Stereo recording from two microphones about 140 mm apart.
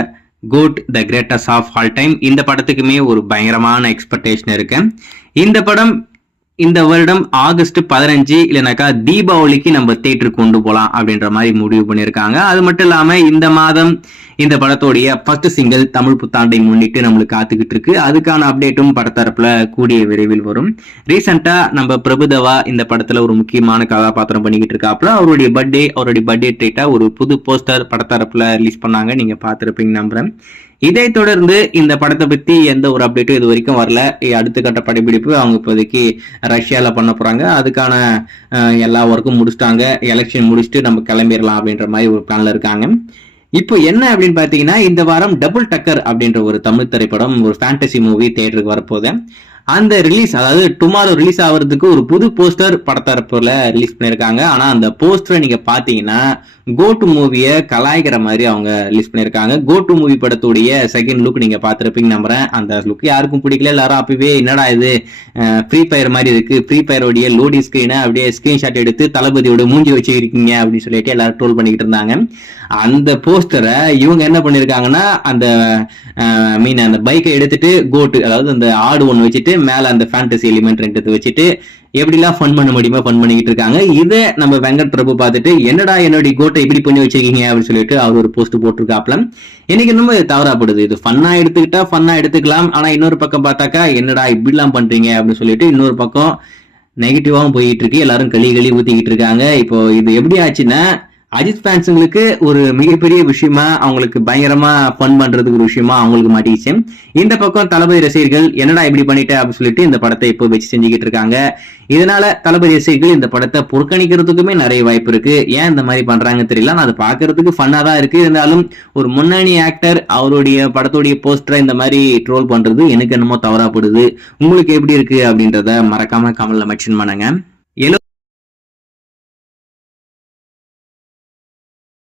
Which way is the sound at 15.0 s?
25° right (ahead or behind).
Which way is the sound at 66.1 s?
25° right (ahead or behind).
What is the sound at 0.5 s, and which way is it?
Speech, 10° right (ahead or behind).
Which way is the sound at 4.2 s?
25° right (ahead or behind).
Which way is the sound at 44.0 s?
25° right (ahead or behind).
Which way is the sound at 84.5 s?
25° right (ahead or behind).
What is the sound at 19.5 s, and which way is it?
Speech, 10° right (ahead or behind).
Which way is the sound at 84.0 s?
40° right (ahead or behind).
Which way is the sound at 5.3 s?
5° right (ahead or behind).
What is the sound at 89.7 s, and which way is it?
A man's voice, 25° right (ahead or behind).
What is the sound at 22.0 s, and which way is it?
Speech, 10° right (ahead or behind).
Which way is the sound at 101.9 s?
20° right (ahead or behind).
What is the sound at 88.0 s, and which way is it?
Speech, 30° right (ahead or behind).